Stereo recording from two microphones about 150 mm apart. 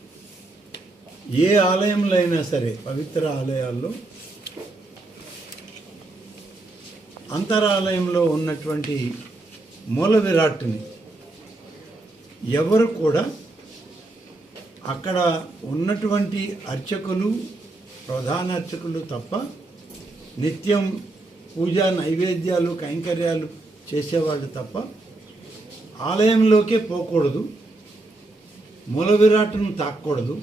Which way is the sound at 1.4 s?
40° left (ahead or behind).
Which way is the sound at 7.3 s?
20° left (ahead or behind).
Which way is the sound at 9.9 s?
15° left (ahead or behind).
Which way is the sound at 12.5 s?
20° left (ahead or behind).